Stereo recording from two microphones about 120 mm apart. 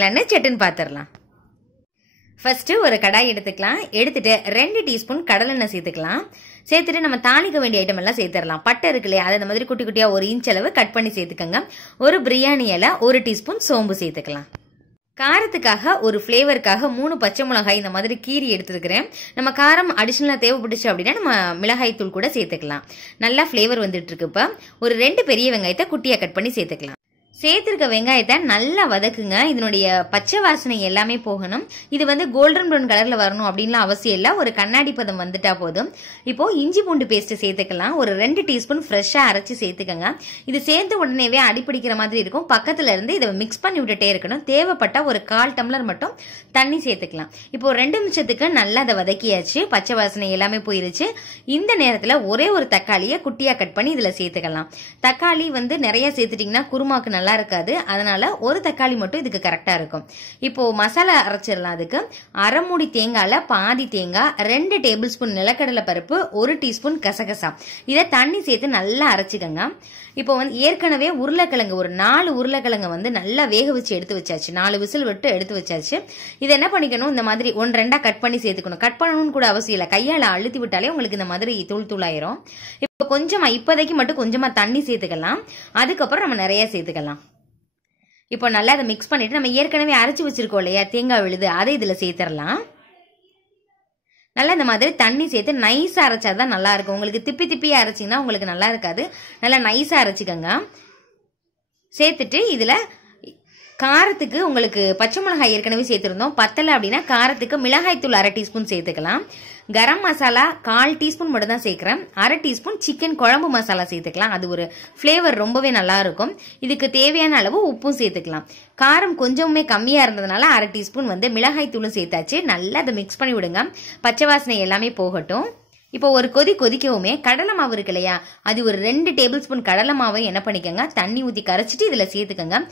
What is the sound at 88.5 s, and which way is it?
Speech, 20° left (ahead or behind).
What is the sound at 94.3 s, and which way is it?
A woman's voice, 15° left (ahead or behind).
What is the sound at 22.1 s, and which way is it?
A woman's voice, 10° left (ahead or behind).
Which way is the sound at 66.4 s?
25° left (ahead or behind).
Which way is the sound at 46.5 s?
15° left (ahead or behind).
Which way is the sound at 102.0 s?
15° left (ahead or behind).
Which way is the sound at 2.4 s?
20° left (ahead or behind).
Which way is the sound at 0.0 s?
10° left (ahead or behind).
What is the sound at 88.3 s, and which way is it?
A woman's voice, 15° left (ahead or behind).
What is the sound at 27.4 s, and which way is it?
A woman's voice, 10° left (ahead or behind).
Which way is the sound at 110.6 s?
15° left (ahead or behind).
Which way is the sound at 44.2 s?
20° left (ahead or behind).